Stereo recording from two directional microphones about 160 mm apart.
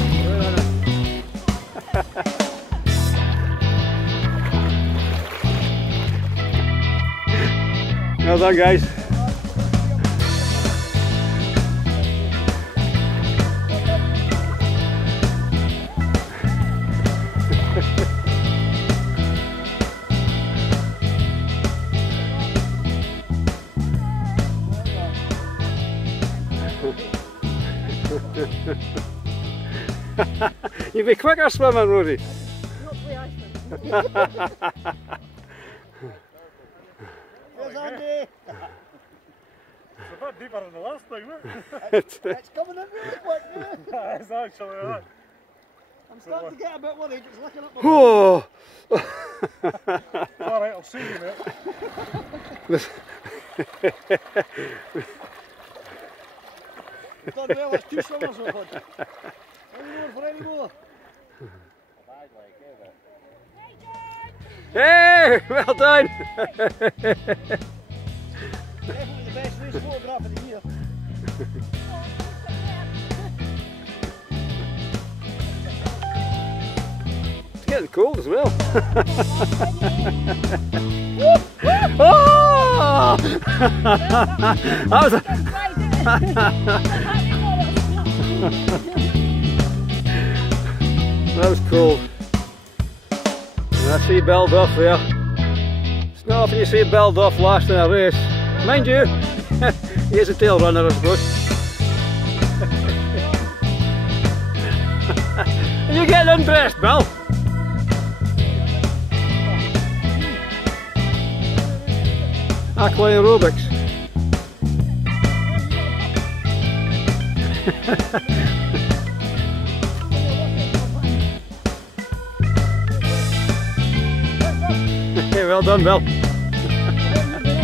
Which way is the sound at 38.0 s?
50° right (ahead or behind).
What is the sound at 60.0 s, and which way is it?
Speech, 85° right.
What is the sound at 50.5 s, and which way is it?
Speech, 10° right (ahead or behind).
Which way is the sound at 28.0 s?
Centre (ahead or behind).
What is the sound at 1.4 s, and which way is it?
Music, centre (ahead or behind).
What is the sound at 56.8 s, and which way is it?
Rowboat, 10° left (ahead or behind).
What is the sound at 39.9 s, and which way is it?
Speech, 5° left (ahead or behind).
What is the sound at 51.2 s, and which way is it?
Speech, 20° right (ahead or behind).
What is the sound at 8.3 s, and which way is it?
Music, 5° left (ahead or behind).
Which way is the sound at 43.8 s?
20° left (ahead or behind).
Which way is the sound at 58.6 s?
Centre (ahead or behind).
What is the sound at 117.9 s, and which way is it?
Speech, 5° left (ahead or behind).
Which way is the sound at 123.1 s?
Centre (ahead or behind).